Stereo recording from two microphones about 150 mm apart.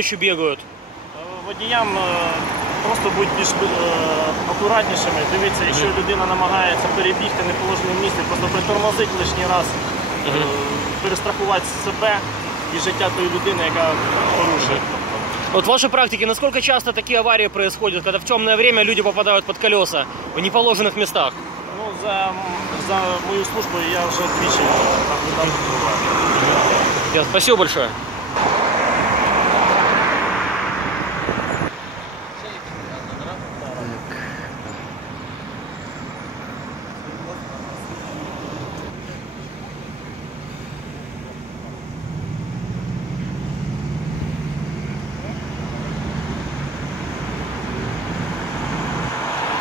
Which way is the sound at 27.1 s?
50° right (ahead or behind).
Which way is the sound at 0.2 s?
60° right (ahead or behind).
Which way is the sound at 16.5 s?
65° right (ahead or behind).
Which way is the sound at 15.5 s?
60° right (ahead or behind).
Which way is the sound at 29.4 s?
40° right (ahead or behind).